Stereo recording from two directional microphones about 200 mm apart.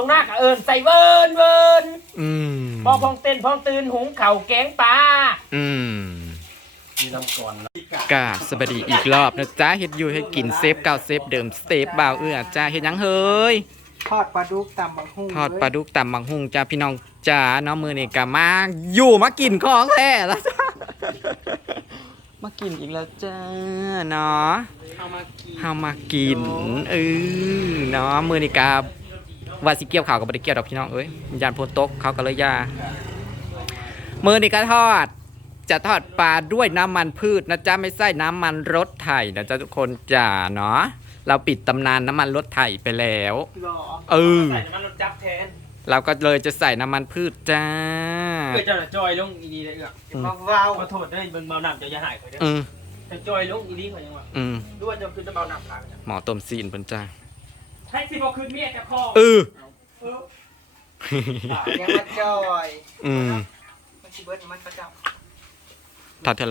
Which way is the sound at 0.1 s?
10° left (ahead or behind).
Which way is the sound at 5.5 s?
5° right (ahead or behind).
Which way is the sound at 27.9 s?
5° right (ahead or behind).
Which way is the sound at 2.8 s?
10° left (ahead or behind).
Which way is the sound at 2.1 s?
5° right (ahead or behind).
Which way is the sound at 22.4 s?
20° right (ahead or behind).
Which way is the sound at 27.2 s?
50° right (ahead or behind).